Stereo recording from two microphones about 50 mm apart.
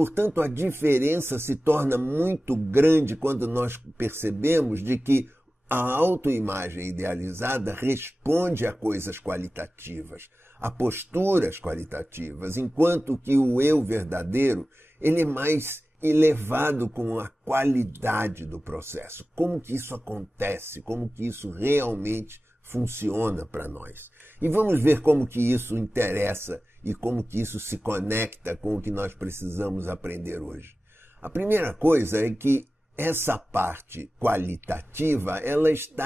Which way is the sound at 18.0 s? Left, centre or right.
Right.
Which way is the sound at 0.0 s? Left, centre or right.
Right.